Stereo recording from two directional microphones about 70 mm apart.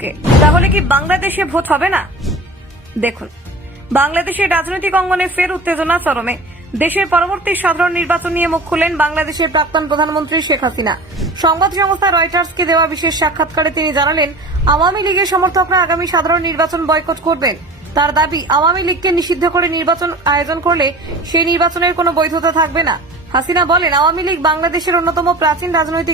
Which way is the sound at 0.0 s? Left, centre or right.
Right.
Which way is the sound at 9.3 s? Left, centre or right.
Right.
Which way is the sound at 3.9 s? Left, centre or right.
Right.